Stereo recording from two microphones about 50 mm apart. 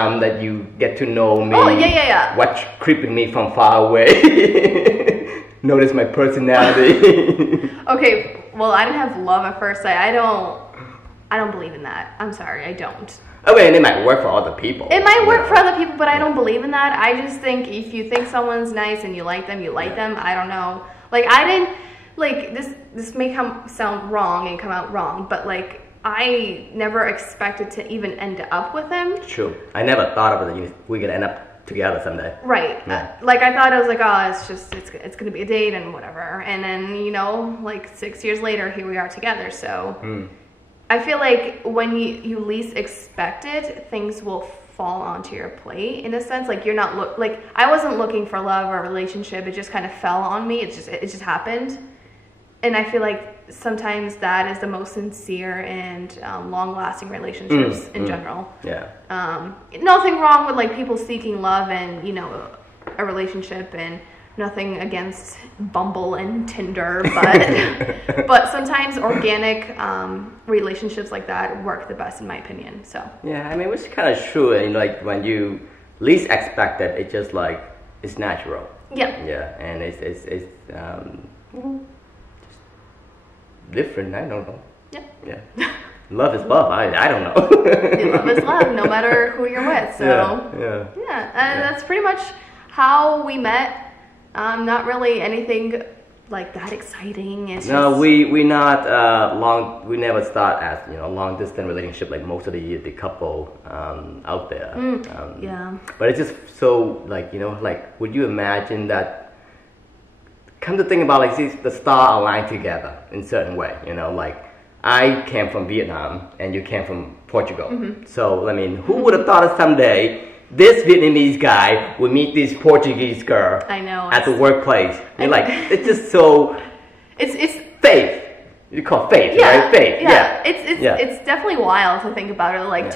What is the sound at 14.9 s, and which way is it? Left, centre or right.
A woman's voice, centre.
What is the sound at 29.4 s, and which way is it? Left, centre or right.
Speech, left.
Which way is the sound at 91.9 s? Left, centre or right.
Centre.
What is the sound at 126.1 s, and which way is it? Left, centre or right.
Speech, centre.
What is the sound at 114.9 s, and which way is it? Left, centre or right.
Speech, left.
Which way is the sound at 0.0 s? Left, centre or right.
Left.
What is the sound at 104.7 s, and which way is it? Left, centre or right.
A woman's voice, centre.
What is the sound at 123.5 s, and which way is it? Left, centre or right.
A woman's voice, centre.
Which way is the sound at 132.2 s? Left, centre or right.
Centre.